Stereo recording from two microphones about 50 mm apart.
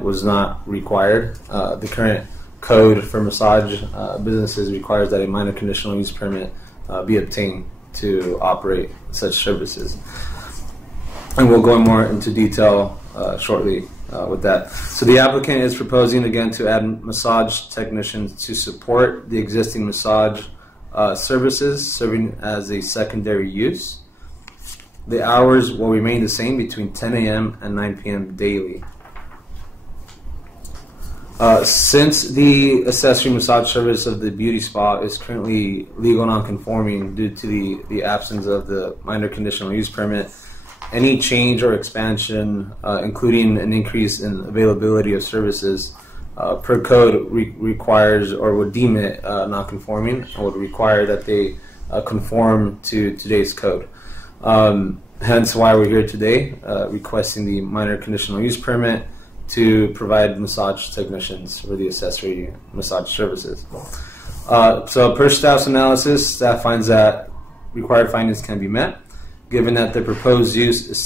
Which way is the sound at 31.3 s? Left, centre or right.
Left.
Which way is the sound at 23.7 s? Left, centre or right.
Left.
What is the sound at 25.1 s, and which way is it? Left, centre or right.
Speech, left.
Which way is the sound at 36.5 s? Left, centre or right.
Left.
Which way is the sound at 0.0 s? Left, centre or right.
Left.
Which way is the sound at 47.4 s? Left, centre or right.
Left.